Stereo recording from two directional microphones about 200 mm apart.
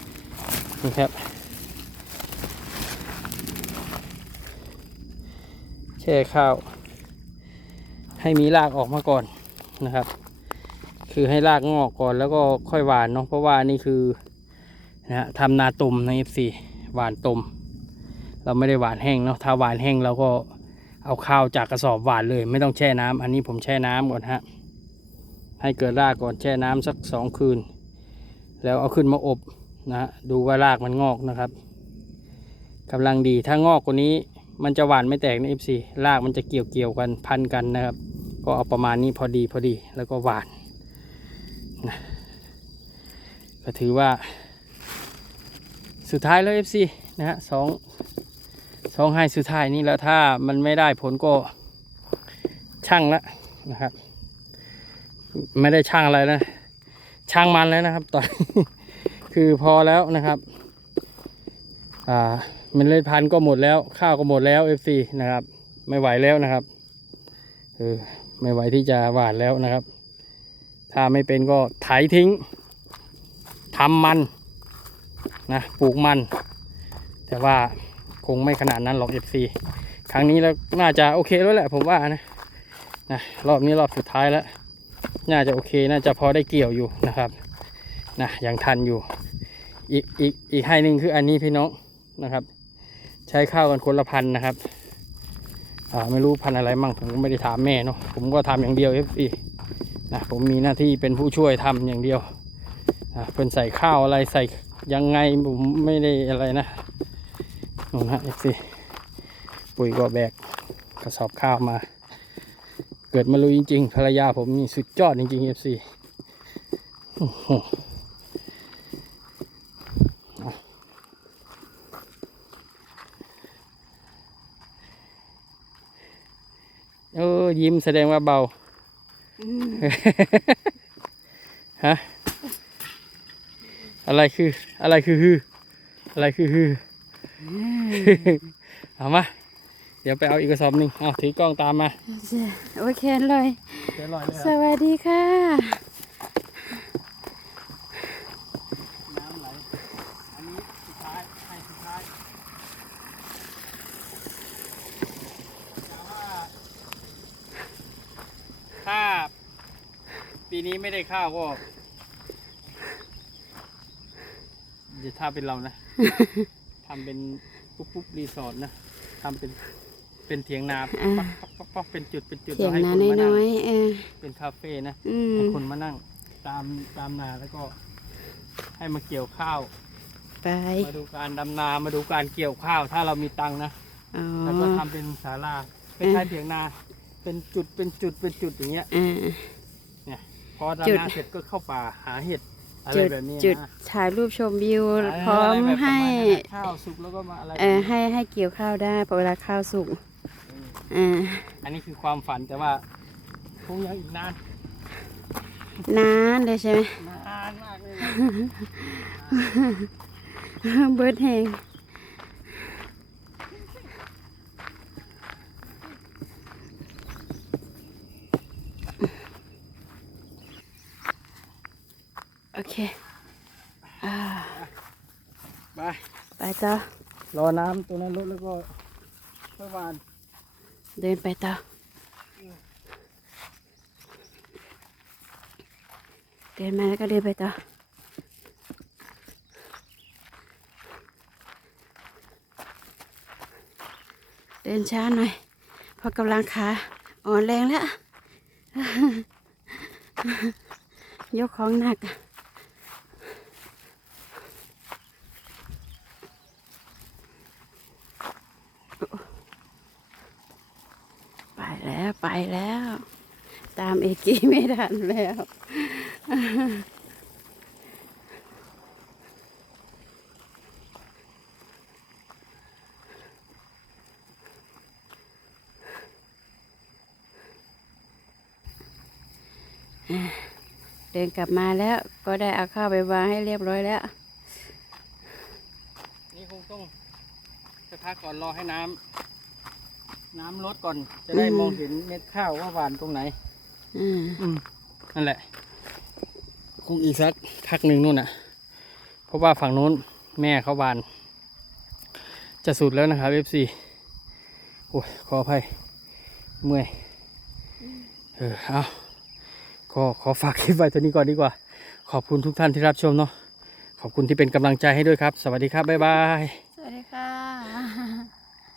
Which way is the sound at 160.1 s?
5° right (ahead or behind).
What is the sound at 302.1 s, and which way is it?
Speech, centre (ahead or behind).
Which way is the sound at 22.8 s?
10° left (ahead or behind).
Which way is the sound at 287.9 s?
Centre (ahead or behind).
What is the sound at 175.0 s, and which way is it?
Speech, 40° left (ahead or behind).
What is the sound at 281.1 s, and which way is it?
Speech, 5° left (ahead or behind).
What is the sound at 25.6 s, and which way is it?
Speech, 5° left (ahead or behind).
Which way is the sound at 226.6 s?
10° right (ahead or behind).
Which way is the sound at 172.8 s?
20° left (ahead or behind).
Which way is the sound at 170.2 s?
5° right (ahead or behind).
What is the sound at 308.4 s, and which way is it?
Speech, centre (ahead or behind).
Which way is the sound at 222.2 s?
15° left (ahead or behind).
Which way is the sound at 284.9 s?
5° left (ahead or behind).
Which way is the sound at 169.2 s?
15° right (ahead or behind).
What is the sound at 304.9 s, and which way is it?
Speech, 15° right (ahead or behind).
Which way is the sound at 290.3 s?
10° right (ahead or behind).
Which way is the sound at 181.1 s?
Centre (ahead or behind).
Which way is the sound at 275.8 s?
10° left (ahead or behind).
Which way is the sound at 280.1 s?
5° left (ahead or behind).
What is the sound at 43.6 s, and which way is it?
Speech, centre (ahead or behind).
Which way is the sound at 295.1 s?
5° right (ahead or behind).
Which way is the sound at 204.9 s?
10° right (ahead or behind).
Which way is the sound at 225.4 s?
Centre (ahead or behind).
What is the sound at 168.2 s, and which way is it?
Speech, 5° right (ahead or behind).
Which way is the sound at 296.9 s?
50° left (ahead or behind).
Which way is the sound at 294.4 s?
Centre (ahead or behind).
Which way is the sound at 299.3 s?
10° right (ahead or behind).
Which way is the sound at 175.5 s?
5° left (ahead or behind).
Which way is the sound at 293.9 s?
20° left (ahead or behind).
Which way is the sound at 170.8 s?
10° left (ahead or behind).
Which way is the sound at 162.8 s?
10° right (ahead or behind).